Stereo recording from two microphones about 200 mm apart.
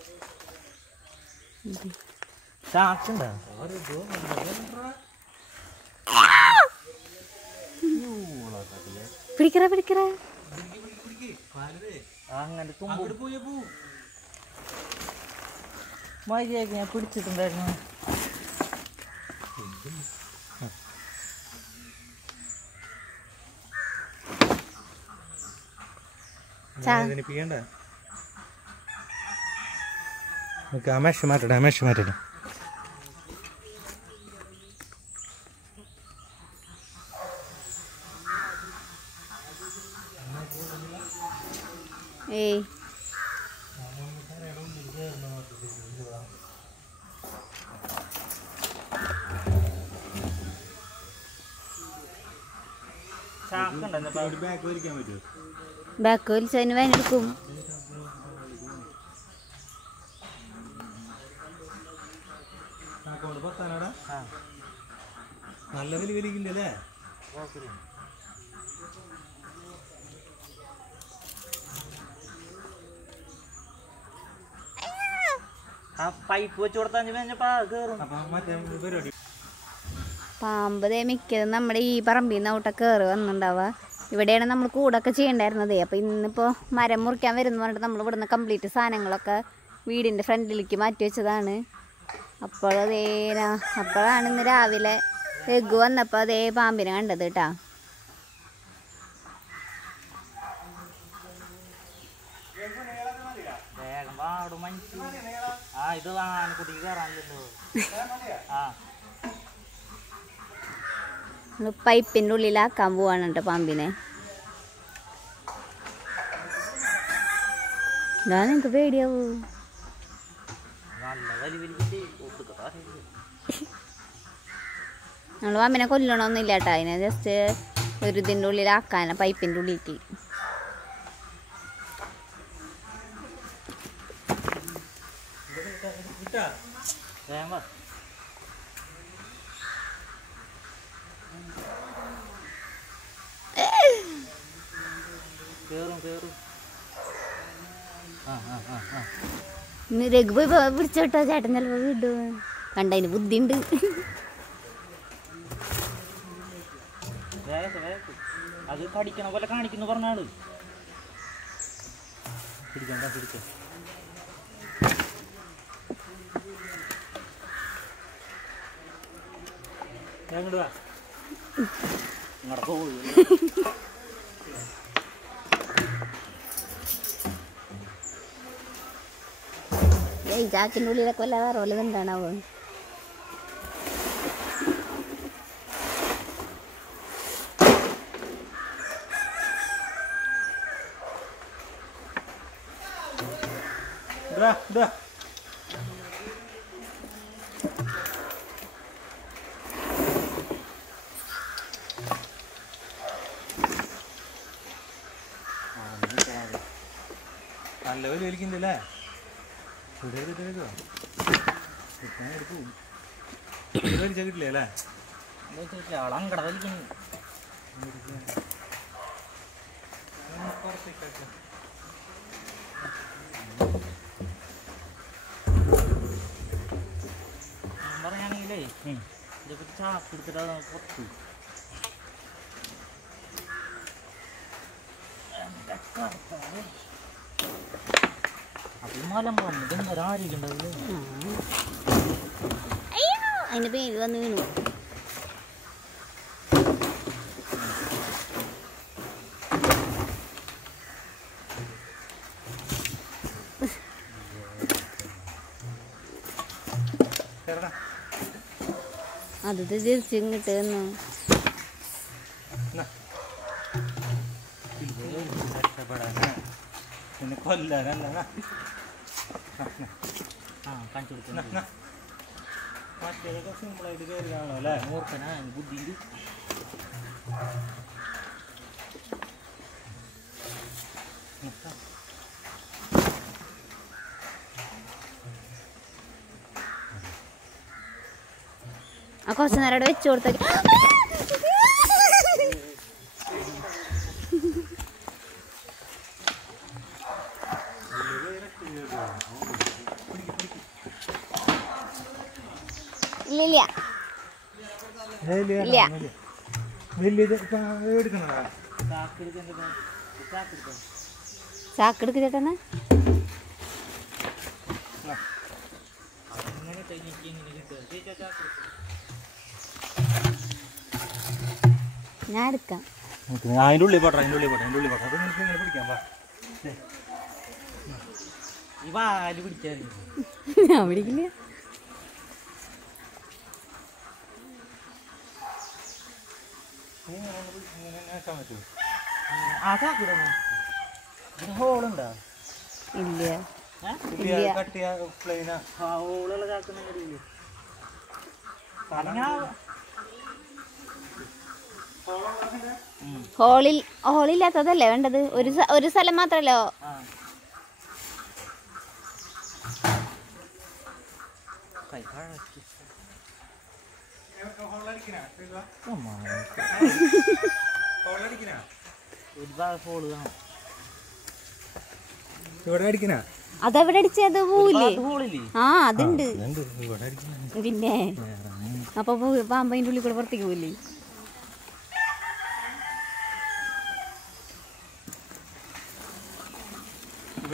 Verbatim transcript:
ചാക്കണ്ട പിടിക്കറ പിടിക്കറ അങ്ങനെ തുമ്പോട്ട് പോയ പോ മര്യാദക്ക് ഞാൻ പിടിച്ചിട്ടുണ്ടായിരുന്നു. അമേഷ് മാറ്റട്ടെ അമേഷ് മാറ്റട്ടെ ഏയ് ബാക്ക് വലിച്ചതിന് വേനെടുക്കും. നല്ല വലി വലിക്കില്ലല്ലേ? ആ പൈപ്പ് വെച്ച് കൊടുത്താൽ പാമ്പ് ദേ മിക്കതും നമ്മുടെ ഈ പറമ്പിൽ നിന്ന് ഔട്ട കയറി വന്നിട്ടുണ്ടാവുക. ഇവിടെയാണ് നമ്മൾ കൂടൊക്കെ ചെയ്യണ്ടായിരുന്നത്. അപ്പോൾ ഇന്നിപ്പോൾ മരം മുറിക്കാൻ വരുന്ന പറഞ്ഞിട്ട് നമ്മൾ ഇവിടുന്ന് കംപ്ലീറ്റ് സാധനങ്ങളൊക്കെ വീടിൻ്റെ ഫ്രണ്ടിലേക്ക് മാറ്റി വെച്ചതാണ്. അപ്പോൾ അതേ അപ്പോഴാണ് ഇന്ന് രാവിലെ എഗ്ഗ് വന്നപ്പോൾ അതേ പാമ്പിനെ കണ്ടത് കേട്ടോ. പൈപ്പിൻ്റെ ഉള്ളിലാക്കാൻ പോവാണ് കേട്ടോ പാമ്പിനെ. ഞാൻ എനിക്ക് പേടിയാവൂ. നമ്മൾ പാമ്പിനെ കൊല്ലണമെന്നില്ല കേട്ടോ. അതിനെ ജസ്റ്റ് ഒരു ഇതിൻ്റെ ഉള്ളിലാക്കാനാണ്, പൈപ്പിൻ്റെ ഉള്ളിലേക്ക്. രഘു പോയി പിടിച്ചോട്ടോ, ചേട്ടൻ ചിലപ്പോ വിടും. കണ്ടതിന് ബുദ്ധിയുണ്ട്. അത് കടിക്കണ പോലെ കാണിക്കുന്നു പറഞ്ഞാള്. പിടിക്കണ്ട പിടിക്ക. എങ്ങോട്ടാ ഇങ്ങോട്ട് പോയി. ഈ ചാക്കിൻ്റെ ഉള്ളിലൊക്കെ വല്ല വേറെ വല്ലത് എന്താണാവോ? നല്ല വലിയ വലിക്കുന്നില്ലേ? കിട്ടില്ലേ അല്ലേ അളങ്കടലിക്കുന്നു പറയാണെങ്കിലേ ഇതൊക്കെ ചാക്ക് എടുത്തിട്ട് അത് പൊത്തു അഭിമാനം വന്നിട്ട് ഒരാരിക്കുണ്ടാവില്ലേ അതിൻ്റെ പേര് വന്ന് വീണു അത് തിരിച്ചിങ്ങിട്ട് തന്നു കൊല്ലാനല്ല ആ കാണിച്ചു കൊടുക്കുന്ന മറ്റേതൊക്കെ സിമ്പിളായിട്ട് കയറിയാണല്ലോ അല്ലേ മൂർഖനാ ബുദ്ധിയിൽ ആ കുറച്ച് നേരം അവിടെ വെച്ച് കൊടുത്ത ഇല്ല ഇല്ല ചാക്കെടുക്ക് ചേട്ടന്നാ ഞാൻ എടുക്കാം അതിൻ്റെ ഉള്ളിൽ പോട്ടെ അതിൻ്റെ ഉള്ളിൽ പോട്ടെ അതിൻ്റെ ഉള്ളിൽ പോട്ടെ അത് നിങ്ങൾക്ക് ഇങ്ങനെ പിടിക്കാം വാ ഈ വാല് പിടിച്ചാൽ ഞാൻ പിടിക്കില്ല ആ ചാക്കിടണോ ഇതിന് ഹോളുണ്ടോ ഇല്ല കട്ടിയ പ്ലെയിനാ ആ ഹോളുള്ള ചാക്കുണ്ടെങ്കിൽ ഹോളിൽ ഹോളില്ലാത്തതല്ലേ വേണ്ടത് ഒരു ഒരു സ്ഥലം മാത്രല്ലോ അതെവിടെ അടിച്ചത് പോവില്ലേ ആ അതുണ്ട് പിന്നെ അപ്പൊ പാമ്പതിൻ്റെ ഉള്ളിൽ കൂടെ പുറത്തേക്ക് പോവില്ലേ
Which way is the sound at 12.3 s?
15° right (ahead or behind).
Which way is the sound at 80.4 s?
Centre (ahead or behind).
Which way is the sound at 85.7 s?
15° right (ahead or behind).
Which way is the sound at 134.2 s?
5° right (ahead or behind).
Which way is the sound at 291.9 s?
45° right (ahead or behind).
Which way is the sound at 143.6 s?
5° left (ahead or behind).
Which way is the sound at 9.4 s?
5° right (ahead or behind).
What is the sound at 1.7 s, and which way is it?
Speech, 20° right (ahead or behind).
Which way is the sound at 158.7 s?
30° right (ahead or behind).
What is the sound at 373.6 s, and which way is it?
Speech, 5° left (ahead or behind).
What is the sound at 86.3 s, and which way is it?
A woman's voice, 5° right (ahead or behind).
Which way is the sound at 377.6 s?
Centre (ahead or behind).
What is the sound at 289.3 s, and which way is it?
Speech, 5° right (ahead or behind).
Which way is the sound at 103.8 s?
10° right (ahead or behind).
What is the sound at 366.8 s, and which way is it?
Speech, 5° left (ahead or behind).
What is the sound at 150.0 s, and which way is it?
Speech, centre (ahead or behind).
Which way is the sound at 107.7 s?
Centre (ahead or behind).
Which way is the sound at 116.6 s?
Centre (ahead or behind).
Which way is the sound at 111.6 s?
Centre (ahead or behind).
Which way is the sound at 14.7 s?
10° right (ahead or behind).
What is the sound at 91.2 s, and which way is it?
Speech, centre (ahead or behind).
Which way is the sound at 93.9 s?
15° right (ahead or behind).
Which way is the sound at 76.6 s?
15° right (ahead or behind).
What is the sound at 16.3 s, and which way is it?
Speech, 15° right (ahead or behind).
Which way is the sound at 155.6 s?
10° left (ahead or behind).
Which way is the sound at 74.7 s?
Centre (ahead or behind).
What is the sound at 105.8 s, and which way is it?
Speech, 5° right (ahead or behind).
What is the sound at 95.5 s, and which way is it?
Speech, 15° right (ahead or behind).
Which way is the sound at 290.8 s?
35° right (ahead or behind).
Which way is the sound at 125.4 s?
Centre (ahead or behind).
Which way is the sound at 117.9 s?
5° right (ahead or behind).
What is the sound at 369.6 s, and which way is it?
Speech, centre (ahead or behind).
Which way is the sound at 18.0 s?
30° left (ahead or behind).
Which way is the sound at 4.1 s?
Centre (ahead or behind).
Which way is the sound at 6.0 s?
5° right (ahead or behind).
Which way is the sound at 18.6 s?
10° left (ahead or behind).